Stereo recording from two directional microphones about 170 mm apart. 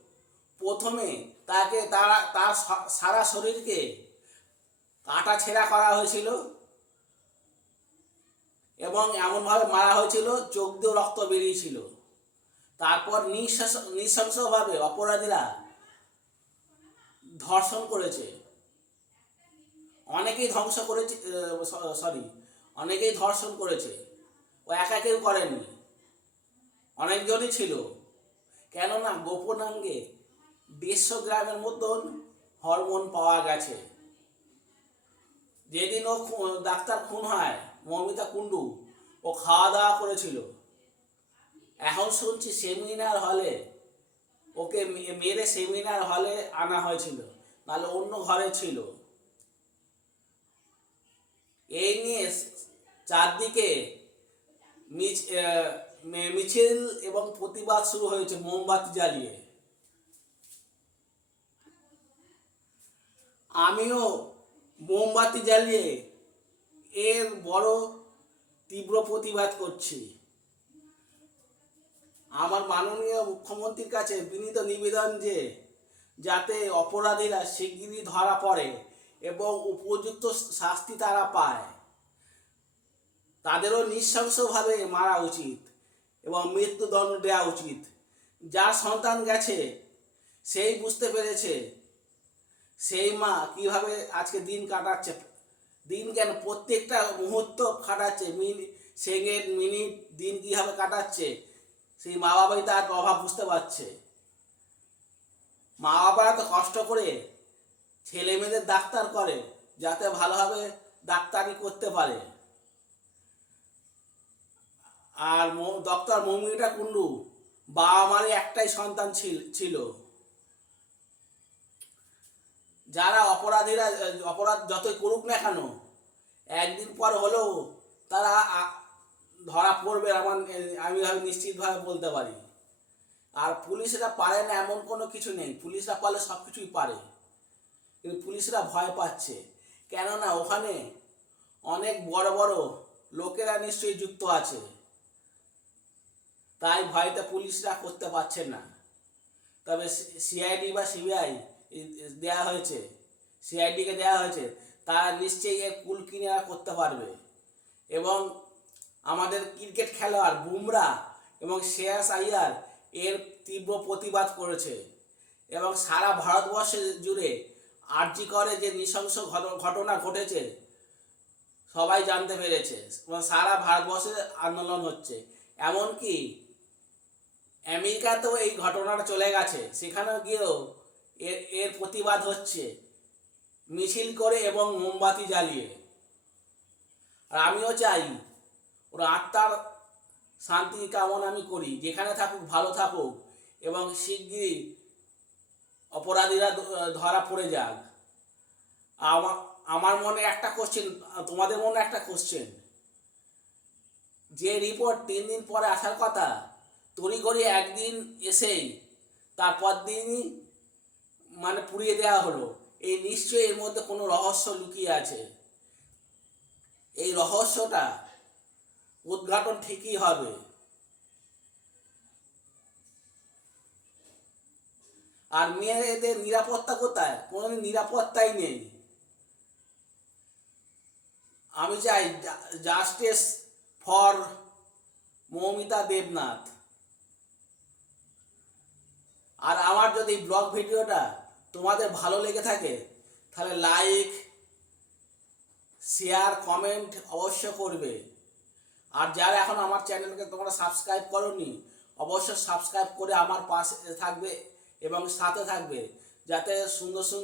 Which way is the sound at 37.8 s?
15° left (ahead or behind).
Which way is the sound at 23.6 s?
15° left (ahead or behind).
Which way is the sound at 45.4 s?
15° left (ahead or behind).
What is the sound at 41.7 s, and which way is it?
Speech, 15° left (ahead or behind).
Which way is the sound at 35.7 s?
15° left (ahead or behind).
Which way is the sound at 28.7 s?
15° left (ahead or behind).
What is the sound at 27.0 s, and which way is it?
Speech, 15° left (ahead or behind).